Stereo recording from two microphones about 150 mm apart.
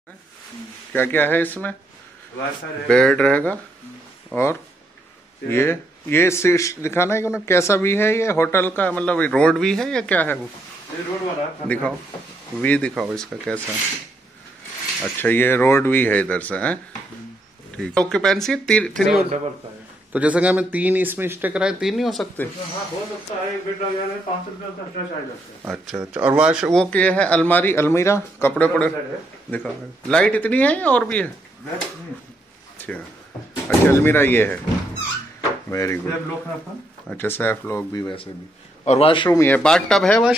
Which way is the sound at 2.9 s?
5° left (ahead or behind).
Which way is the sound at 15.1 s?
15° left (ahead or behind).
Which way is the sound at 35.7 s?
20° left (ahead or behind).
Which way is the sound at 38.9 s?
40° left (ahead or behind).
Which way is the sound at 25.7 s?
5° right (ahead or behind).